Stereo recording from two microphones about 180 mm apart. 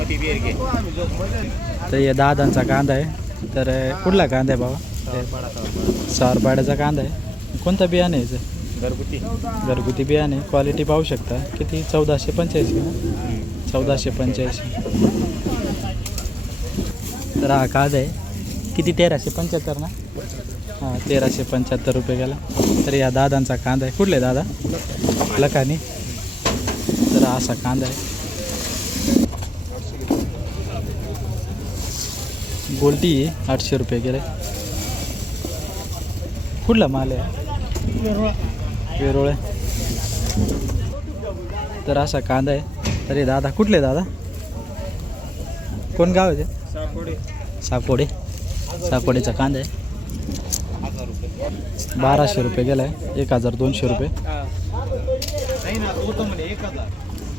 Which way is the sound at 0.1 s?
65° right (ahead or behind).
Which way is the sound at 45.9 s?
15° right (ahead or behind).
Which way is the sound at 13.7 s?
5° right (ahead or behind).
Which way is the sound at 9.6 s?
Centre (ahead or behind).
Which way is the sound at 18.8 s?
5° right (ahead or behind).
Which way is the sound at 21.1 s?
Centre (ahead or behind).